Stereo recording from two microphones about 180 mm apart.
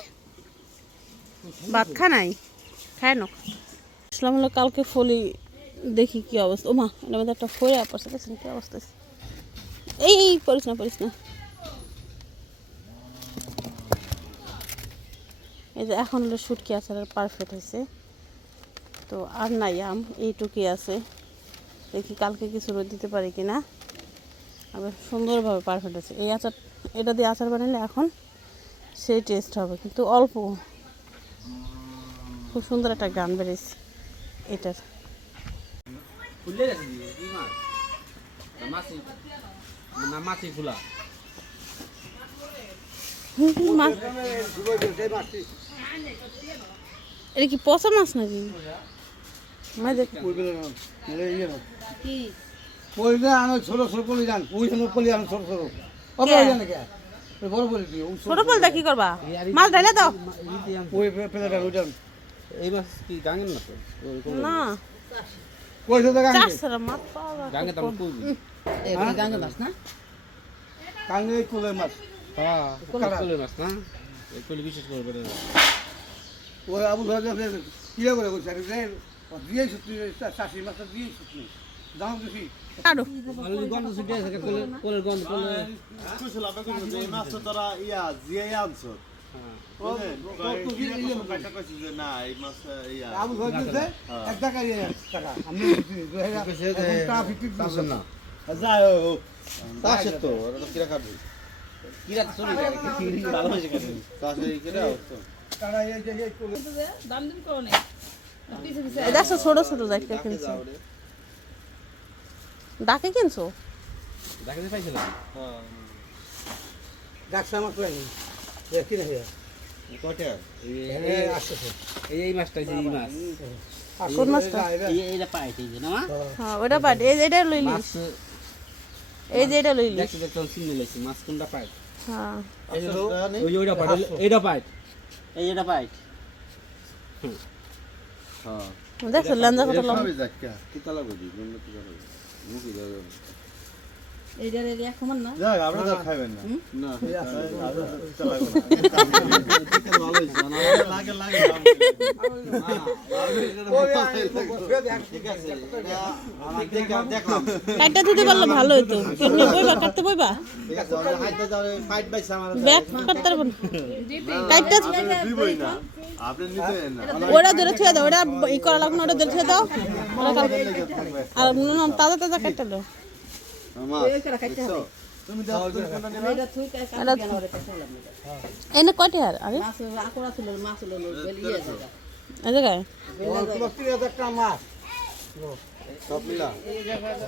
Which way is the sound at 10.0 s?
30° right (ahead or behind).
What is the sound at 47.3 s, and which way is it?
Speech, 25° right (ahead or behind).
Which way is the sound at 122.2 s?
55° left (ahead or behind).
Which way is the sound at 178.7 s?
20° right (ahead or behind).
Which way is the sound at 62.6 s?
40° left (ahead or behind).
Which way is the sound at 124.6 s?
25° right (ahead or behind).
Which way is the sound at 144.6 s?
45° right (ahead or behind).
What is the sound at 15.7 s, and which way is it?
Speech, 25° right (ahead or behind).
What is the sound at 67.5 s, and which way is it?
Speech, 30° left (ahead or behind).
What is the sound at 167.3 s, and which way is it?
A woman's voice, 25° right (ahead or behind).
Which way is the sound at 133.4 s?
40° left (ahead or behind).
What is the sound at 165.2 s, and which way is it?
A man's voice, centre (ahead or behind).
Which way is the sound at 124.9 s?
Centre (ahead or behind).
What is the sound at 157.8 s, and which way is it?
Speech, 30° right (ahead or behind).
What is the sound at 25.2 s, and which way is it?
Speech, 30° right (ahead or behind).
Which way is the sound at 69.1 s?
65° right (ahead or behind).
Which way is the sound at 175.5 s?
15° right (ahead or behind).